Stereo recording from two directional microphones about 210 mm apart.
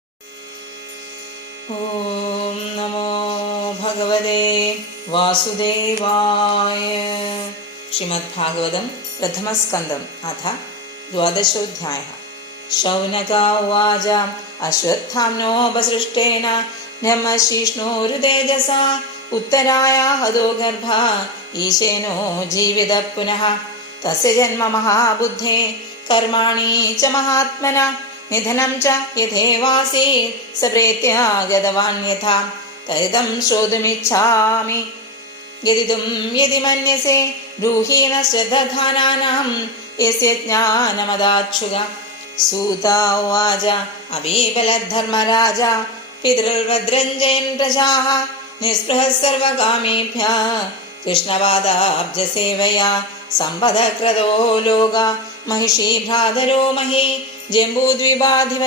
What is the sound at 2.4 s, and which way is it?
Mantra, 25° left (ahead or behind).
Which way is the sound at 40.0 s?
15° left (ahead or behind).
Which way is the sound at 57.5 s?
20° left (ahead or behind).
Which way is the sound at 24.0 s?
15° left (ahead or behind).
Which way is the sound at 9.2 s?
15° left (ahead or behind).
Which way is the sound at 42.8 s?
15° left (ahead or behind).